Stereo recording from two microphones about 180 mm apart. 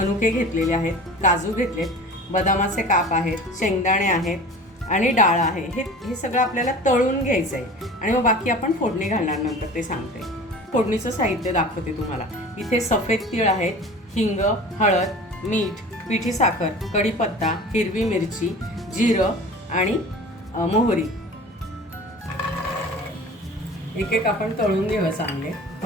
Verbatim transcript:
मनुके घेतलेले आहेत, काजू घेतलेत, बदामाचे काप आहेत, शेंगदाणे आहेत आणि डाळ आहे. हे हे सगळं आपल्याला तळून घ्यायचं आहे आणि मग बाकी आपण फोडणी घालणार नंतर ते सांगते. फोडणीचं साहित्य दाखवते तुम्हाला. इथे सफेद तीळ आहेत, हिंग, हळद, मीठ, पिठी साखर, कढीपत्ता, हिरवी मिरची, जिरं आणि मोहरी. एक एक आपण तळून घेऊ चांगले.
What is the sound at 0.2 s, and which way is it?
Speech, 45° left (ahead or behind).